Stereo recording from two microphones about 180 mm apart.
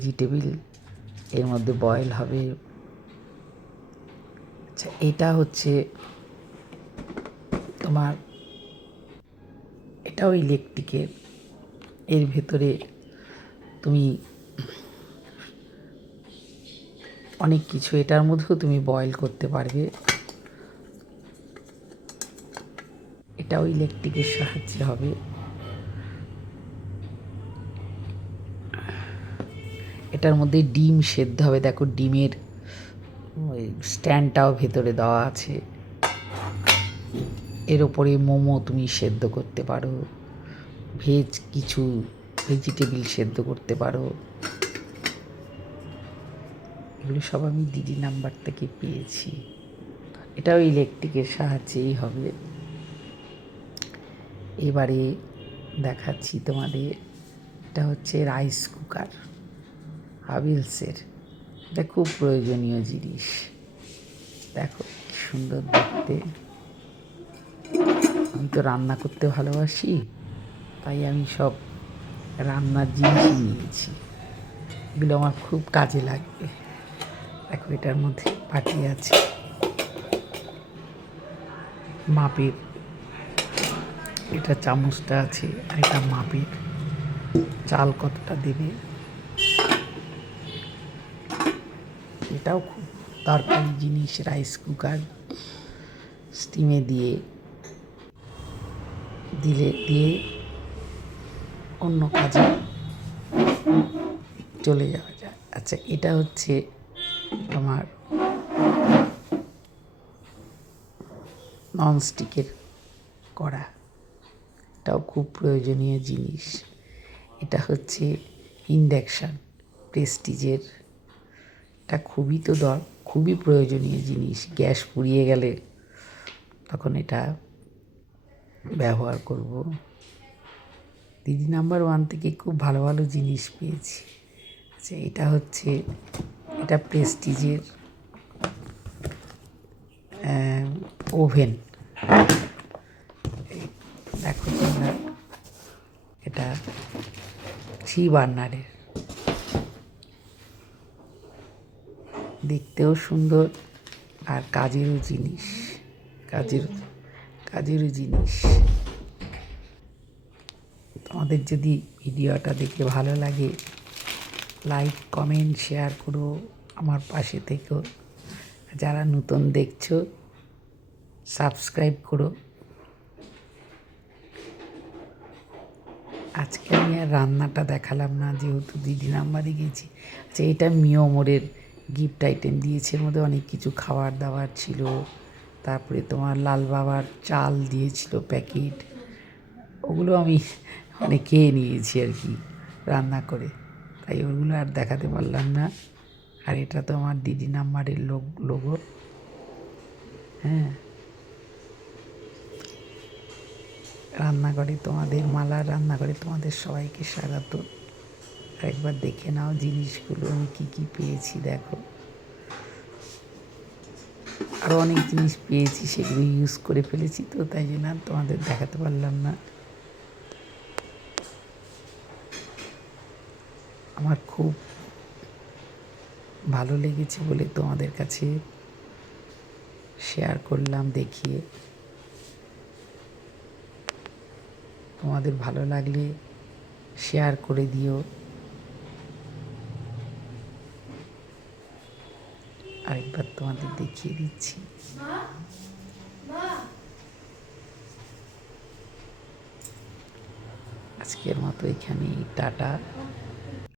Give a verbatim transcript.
Vegetable এর মধ্যে boil হবে। আচ্ছা, এটা হচ্ছে তোমার, এটাও ইলেকট্রিকের। এর ভেতরে তুমি অনেক কিছু, এটার মধ্যেও তুমি বয়েল করতে পারবে। এটাও ইলেকট্রিকের সাহায্যে হবে। এটার মধ্যে ডিম সেদ্ধ হবে। দেখো ডিমের ওই স্ট্যান্ডটাও ভেতরে দেওয়া আছে। এর ওপরে মোমো তুমি সেদ্ধ করতে পারো, ভেজ কিছু ভেজিটেবিল সেদ্ধ করতে পারো। এগুলো সব আমি দিদি নাম্বার থেকে পেয়েছি। এটাও ইলেকট্রিকের সাহায্যেই হবে। এবারে দেখাচ্ছি তোমাদের, এটা হচ্ছে রাইস কুকার হাভেলসের। এটা খুব প্রয়োজনীয় জিনিস। দেখো কি সুন্দর দেখতে। আমি তো রান্না করতে ভালোবাসি, তাই আমি সব রান্নার জিনিসই নিয়েছি। এগুলো আমার খুব কাজে লাগবে। দেখো এটার মধ্যে বাটি আছে, মাপের। এটা চামচটা আছে, আর এটা মাপের। চাল কতটা দেবে, এটাও খুব দরকারি জিনিস। রাইস কুকার স্টিমে দিয়ে দিলে দিয়ে অন্য কাজে চলে যাওয়া যায়। আচ্ছা, এটা হচ্ছে আমার ননস্টিকের কড়া। এটাও খুব প্রয়োজনীয় জিনিস। এটা হচ্ছে ইন্ডাকশান প্রেস্টিজের। এটা খুবই তো দর খুবই প্রয়োজনীয় জিনিস। গ্যাস পুড়িয়ে গেলে তখন এটা ব্যবহার করব। দিদি নাম্বার ওয়ান থেকে খুব ভালো ভালো জিনিস পেয়েছি। আচ্ছা, এটা হচ্ছে এটা প্রেস্টিজের ওভেন। দেখো তোমরা, এটা থ্রি বার্নারের, দেখতেও সুন্দর আর কাজেরও জিনিস। কাজের কাজেরও জিনিস। তোমাদের যদি ভিডিওটা দেখে ভালো লাগে, লাইক কমেন্ট শেয়ার করো, আমার পাশে থেকো। যারা নতুন দেখছো সাবস্ক্রাইব করো। আজকে আমি আর রান্নাটা দেখালাম না, যেহেতু দিদি নাম্বারে গেছি। আচ্ছা, এটা মিওমোরের গিফট আইটেম দিয়েছে। এর মধ্যে অনেক কিছু খাবার দাবার ছিল। তারপরে তোমার লাল বাবার চাল দিয়েছিল প্যাকেট, ওগুলো আমি মানে খেয়ে নিয়েছি আর কি রান্না করে, তাই ওগুলো আর দেখাতে পারলাম না। আর এটা তো আমার দিদি নাম্বারের লোগো। হ্যাঁ, রান্নাঘরে তোমাদের মালা রান্নাঘরে তোমাদের সবাইকে স্বাগত। একবার দেখে নাও জিনিসগুলো আমি কী কী পেয়েছি। দেখো আরও অনেক জিনিস পেয়েছি, সেগুলো ইউজ করে ফেলেছি, তো তাই জন্য তোমাদের দেখাতে পারলাম না। আমার খুব ভালো লেগেছে বলে তোমাদের কাছে শেয়ার করলাম দেখিয়ে। তোমাদের ভালো লাগলে শেয়ার করে দিও। আরেকবার তোমাদের দেখিয়ে দিচ্ছি। আজকের মতো এখানেই টাটা।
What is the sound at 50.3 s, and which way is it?
Speech, 10° right (ahead or behind).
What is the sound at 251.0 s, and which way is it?
Speech, 20° right (ahead or behind).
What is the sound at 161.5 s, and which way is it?
Speech, 15° right (ahead or behind).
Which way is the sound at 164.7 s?
15° right (ahead or behind).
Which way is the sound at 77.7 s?
15° right (ahead or behind).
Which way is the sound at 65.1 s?
10° right (ahead or behind).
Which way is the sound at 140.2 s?
15° right (ahead or behind).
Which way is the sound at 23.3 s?
10° right (ahead or behind).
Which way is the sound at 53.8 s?
15° right (ahead or behind).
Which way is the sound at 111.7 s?
20° right (ahead or behind).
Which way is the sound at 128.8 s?
15° right (ahead or behind).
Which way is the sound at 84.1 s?
15° right (ahead or behind).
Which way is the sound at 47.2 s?
5° right (ahead or behind).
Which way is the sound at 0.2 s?
10° right (ahead or behind).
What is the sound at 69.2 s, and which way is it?
Speech, 15° right (ahead or behind).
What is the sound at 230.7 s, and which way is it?
Speech, 20° right (ahead or behind).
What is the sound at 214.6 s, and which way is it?
Speech, 15° right (ahead or behind).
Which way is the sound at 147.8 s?
15° right (ahead or behind).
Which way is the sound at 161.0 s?
15° right (ahead or behind).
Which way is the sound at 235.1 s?
20° right (ahead or behind).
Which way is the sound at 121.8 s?
15° right (ahead or behind).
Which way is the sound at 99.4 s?
20° right (ahead or behind).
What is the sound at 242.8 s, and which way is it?
Speech, 20° right (ahead or behind).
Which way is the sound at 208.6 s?
10° right (ahead or behind).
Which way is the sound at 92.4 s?
15° right (ahead or behind).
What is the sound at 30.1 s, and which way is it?
Speech, 5° right (ahead or behind).